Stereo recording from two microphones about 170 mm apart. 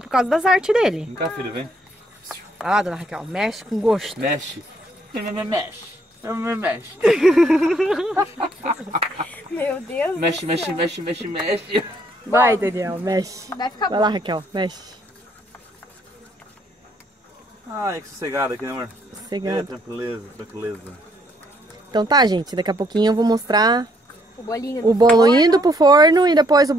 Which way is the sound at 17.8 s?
15° right (ahead or behind).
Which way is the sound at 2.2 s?
5° right (ahead or behind).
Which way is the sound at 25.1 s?
25° right (ahead or behind).